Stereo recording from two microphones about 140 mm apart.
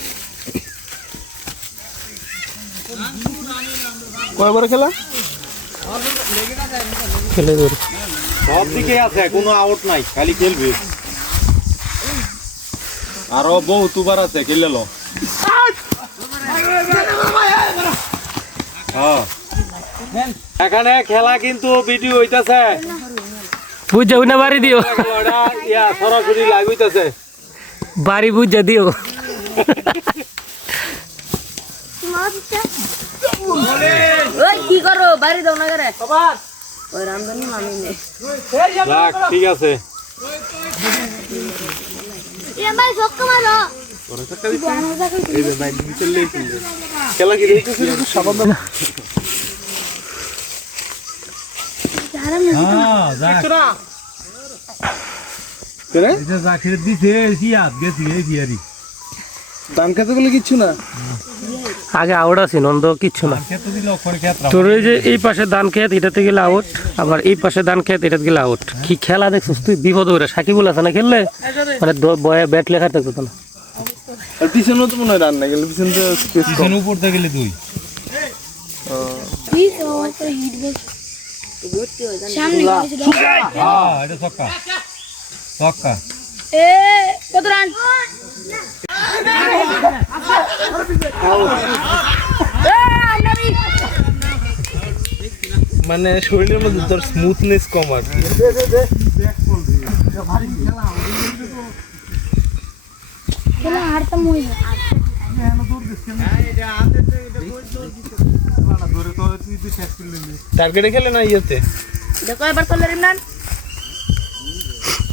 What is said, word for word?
কয়বার খেলা খেলে ধরে সব দিকে আছে, কোনো আউট নাই, খালি খেলবে। আরো বহুত ওভার আছে, খেলে লো। এখানে খেলা কিন্তু ভিডিও হইতাছে, বুঝা উনা বাড়ি দিও, ইয়া সরাসরি লাইভ হইতাছে, বাড়ি বুঝা দিও। ওই কি করো, বাড়ি দাও না করে সবার ওই রামধনী মামি নে। লাগ ঠিক আছে, এ ভাই সক্কা মারো, ওরে সক্কা দিতে এই যে ভাই নিচে লেখি খেলা কি দেখতেছিস একটু সাবান দাও। হ্যাঁ যাকরা করে এই যে জাকির দিতে কি হাত গেছি এই দিয়ারি দান খেতে বলে কিচ্ছু না, আগে আউট আছে নন্দ কিচ্ছু না। তোর এই যে এই পাশে ধান খেত এটাতে গেলে আউট, আবার এই পাশে ধান খেত এটাতে গেলে আউট। কি খেলা দেখছিস তুই, বিপদ হয়ে সাকিবুল আছে না খেললে মানে বয়ে ব্যাট লেখা থাকতো না। আর পিছনেও তো মনে হয় রান না গেলে, পিছনে তো স্পেস কম, উপর থেকে গেলে দুই সামনে হ্যাঁ এটা ছক্কা ছক্কা এ কত রান মানে শরীরের মধ্যে তোর স্মুথনেস কম আর কি। টার্গেটে খেলে না ইয়েতে দেখো এবার চলে রিমনান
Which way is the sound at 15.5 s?
20° right (ahead or behind).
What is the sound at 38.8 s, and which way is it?
Speech, 65° left (ahead or behind).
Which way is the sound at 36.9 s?
15° right (ahead or behind).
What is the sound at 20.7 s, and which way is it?
Speech, 50° left (ahead or behind).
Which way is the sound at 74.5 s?
40° left (ahead or behind).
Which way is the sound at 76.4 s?
90° left.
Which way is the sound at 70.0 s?
5° left (ahead or behind).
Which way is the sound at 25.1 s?
60° left (ahead or behind).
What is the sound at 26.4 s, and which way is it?
Speech, 55° left (ahead or behind).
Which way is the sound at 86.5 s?
5° left (ahead or behind).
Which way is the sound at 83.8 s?
75° left (ahead or behind).